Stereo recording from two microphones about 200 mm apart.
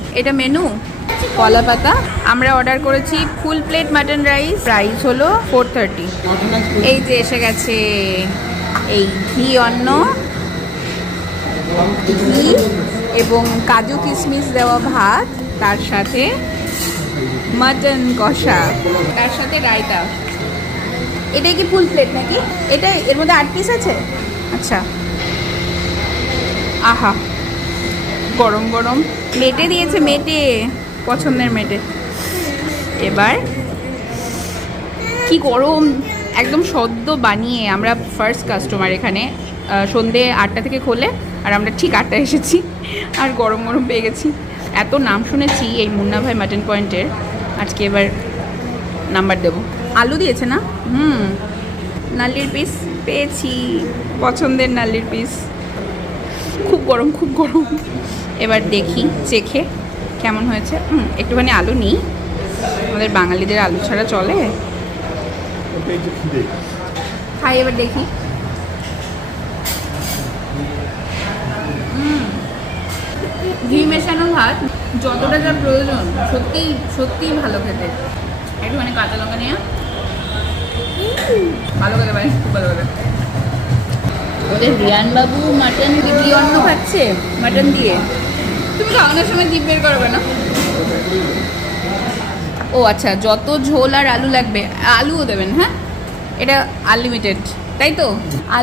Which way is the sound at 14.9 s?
10° left (ahead or behind).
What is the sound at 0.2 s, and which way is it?
Speech, centre (ahead or behind).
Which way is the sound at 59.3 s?
Centre (ahead or behind).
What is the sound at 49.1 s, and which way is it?
A woman's voice, 5° right (ahead or behind).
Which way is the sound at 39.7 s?
5° right (ahead or behind).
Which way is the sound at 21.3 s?
15° left (ahead or behind).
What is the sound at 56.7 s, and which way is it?
A woman's voice, 5° right (ahead or behind).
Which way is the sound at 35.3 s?
5° right (ahead or behind).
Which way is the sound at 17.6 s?
20° left (ahead or behind).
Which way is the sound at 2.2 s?
Centre (ahead or behind).